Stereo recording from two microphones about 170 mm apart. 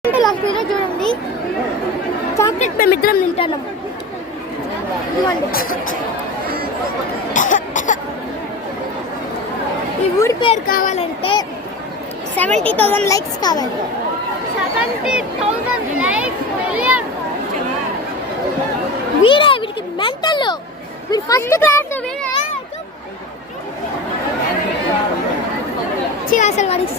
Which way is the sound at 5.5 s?
60° left (ahead or behind).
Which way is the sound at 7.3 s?
50° left (ahead or behind).